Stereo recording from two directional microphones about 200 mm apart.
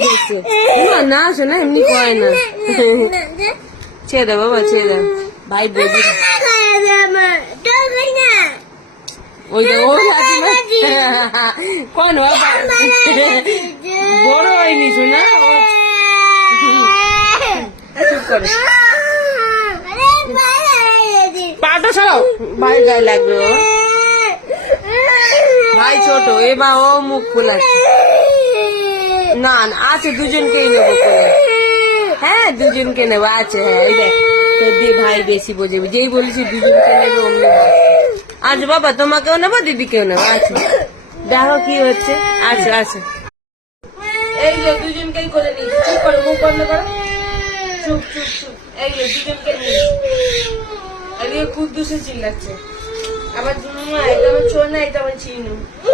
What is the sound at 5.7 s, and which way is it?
Baby cry, 60° left (ahead or behind).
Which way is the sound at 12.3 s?
60° left (ahead or behind).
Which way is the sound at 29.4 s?
15° left (ahead or behind).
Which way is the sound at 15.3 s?
60° left (ahead or behind).